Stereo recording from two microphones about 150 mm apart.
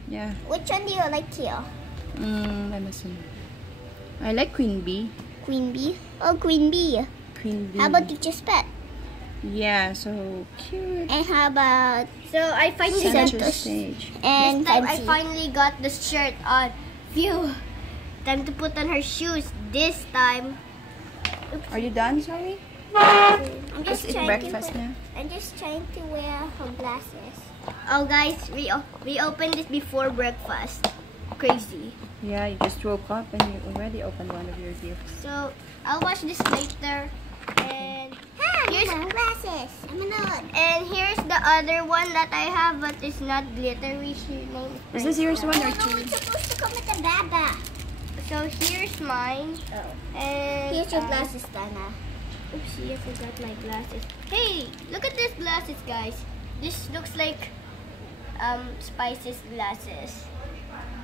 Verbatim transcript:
Yeah. Which one do you like here? Mm, let me see. I like Queen Bee. Queen Bee? Oh, Queen Bee. Queen Bee. How about Teacher's Pet? Yeah, so cute. And how about... So I finally got the stage. And this time I finally got the shirt on. Phew. Time to put on her shoes. This time. Oops. Are you done, sorry? I'm just Is trying it breakfast to put, now? I'm just trying to wear her glasses. Oh guys, we we opened this before breakfast. Crazy. Yeah, you just woke up and you already opened one of your gifts. So I'll watch this later. And here's my glasses. I'm gonna. And here's the other one that I have, but it's not glittery. Is this yours one or two? It's supposed to come with a baba. So here's mine. Oh. And here's your glasses, Dana. Oopsie, I forgot my glasses. Hey, look at these glasses, guys. This looks like um Spice's glasses.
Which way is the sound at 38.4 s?
10° right (ahead or behind).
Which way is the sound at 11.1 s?
45° right (ahead or behind).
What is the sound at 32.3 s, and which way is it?
A child's voice, 10° right (ahead or behind).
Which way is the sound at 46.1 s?
30° right (ahead or behind).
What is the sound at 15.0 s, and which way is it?
A woman's voice, 25° left (ahead or behind).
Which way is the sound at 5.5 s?
40° right (ahead or behind).